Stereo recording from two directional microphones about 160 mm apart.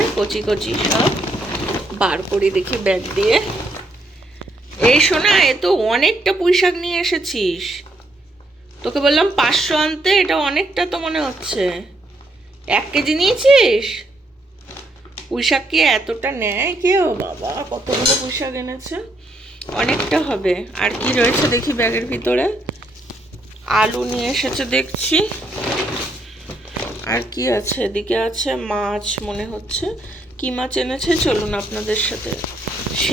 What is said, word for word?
কচি কচি সব বার করে দেখি ব্যাগ দিয়ে। এই শোনা, এ তো অনেকটা পুঁই শাক নিয়ে এসেছিস। তোকে বললাম পাঁচশো আনতে, এটা অনেকটা তো মনে হচ্ছে। এক কেজি নিয়েছিস? পুঁই শাক কি এতটা নেয় কেউ? বাবা কতগুলো পুঁই শাক এনেছে, অনেকটা হবে। আর কি রয়েছে দেখি ব্যাগের ভিতরে? আলু নিয়ে এসেছে দেখছি। আর কি আছে? এদিকে আছে মাছ মনে হচ্ছে। কি মাছ এনেছে চলুন আপনাদের সাথে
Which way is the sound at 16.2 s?
15° right (ahead or behind).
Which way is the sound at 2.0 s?
10° right (ahead or behind).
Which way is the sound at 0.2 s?
Centre (ahead or behind).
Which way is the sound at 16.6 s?
15° right (ahead or behind).